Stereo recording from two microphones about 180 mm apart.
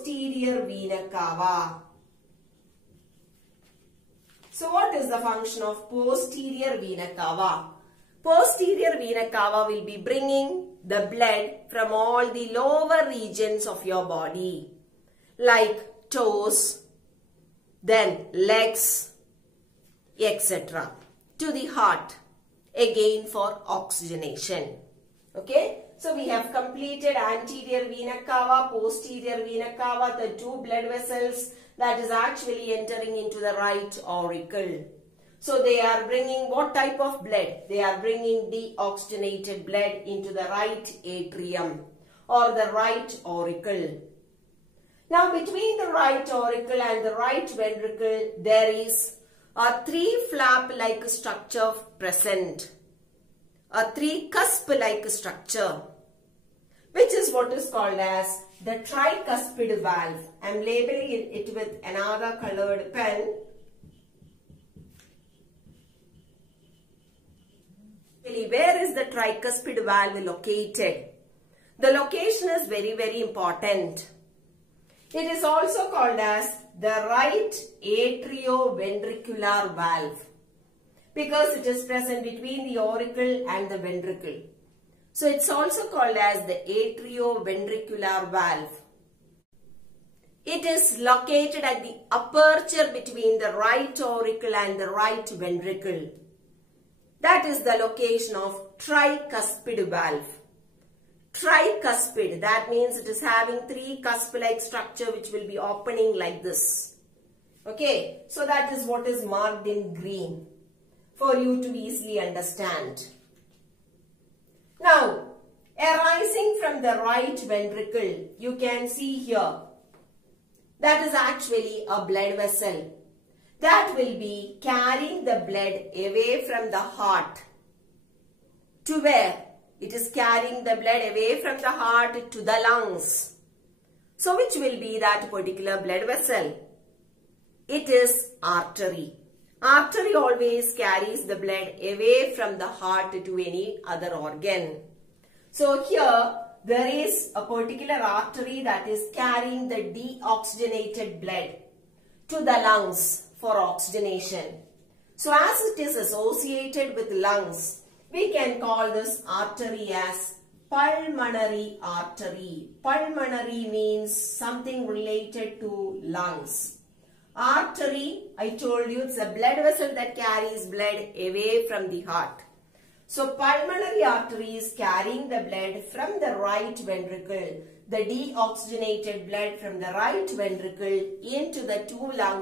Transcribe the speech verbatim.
posterior vena cava. So what is the function of posterior vena cava? Posterior vena cava will be bringing the blood from all the lower regions of your body, like toes, then legs, et cetera, to the heart, again for oxygenation. Okay, so we have completed anterior vena cava, posterior vena cava, the two blood vessels that is actually entering into the right auricle. So they are bringing what type of blood? They are bringing deoxygenated blood into the right atrium or the right auricle. Now between the right auricle and the right ventricle, there is a three flap-like structure present. A three cusp-like structure, which is what is called as the tricuspid valve. I am labeling it with another colored pen. Where is the tricuspid valve located? The location is very, very important. It is also called as the right atrioventricular valve, because it is present between the auricle and the ventricle. So it's also called as the atrioventricular valve. It is located at the aperture between the right auricle and the right ventricle. That is the location of tricuspid valve. Tricuspid, that means it is having three cusp-like structure which will be opening like this. Okay, so that is what is marked in green for you to easily understand. Now, arising from the right ventricle, you can see here, that is actually a blood vessel that will be carrying the blood away from the heart to where? It is carrying the blood away from the heart to the lungs. So which will be that particular blood vessel? It is artery. Artery always carries the blood away from the heart to any other organ. So here there is a particular artery that is carrying the deoxygenated blood to the lungs for oxygenation. So as it is associated with lungs, we can call this artery as pulmonary artery. Pulmonary means something related to lungs. Artery, I told you, it's a blood vessel that carries blood away from the heart. So pulmonary artery is carrying the blood from the right ventricle, the deoxygenated blood from the right ventricle into the two lungs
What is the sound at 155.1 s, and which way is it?
A woman's voice, 15° right (ahead or behind).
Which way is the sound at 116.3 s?
10° right (ahead or behind).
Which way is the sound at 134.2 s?
10° right (ahead or behind).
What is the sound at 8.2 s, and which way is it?
A woman's voice, 15° right (ahead or behind).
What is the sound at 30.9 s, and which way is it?
A woman's voice, centre (ahead or behind).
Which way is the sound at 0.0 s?
10° right (ahead or behind).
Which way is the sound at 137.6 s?
10° right (ahead or behind).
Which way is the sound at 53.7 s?
Centre (ahead or behind).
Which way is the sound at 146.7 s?
10° right (ahead or behind).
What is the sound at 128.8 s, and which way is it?
A woman's voice, 15° right (ahead or behind).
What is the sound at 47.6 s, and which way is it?
A woman's voice, 5° left (ahead or behind).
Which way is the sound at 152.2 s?
15° right (ahead or behind).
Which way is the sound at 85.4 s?
20° right (ahead or behind).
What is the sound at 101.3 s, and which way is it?
A woman's voice, 15° right (ahead or behind).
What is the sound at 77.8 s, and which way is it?
A woman's voice, 10° right (ahead or behind).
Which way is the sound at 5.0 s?
10° right (ahead or behind).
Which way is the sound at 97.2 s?
15° right (ahead or behind).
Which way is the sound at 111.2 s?
10° right (ahead or behind).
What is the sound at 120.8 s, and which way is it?
Speech, 20° right (ahead or behind).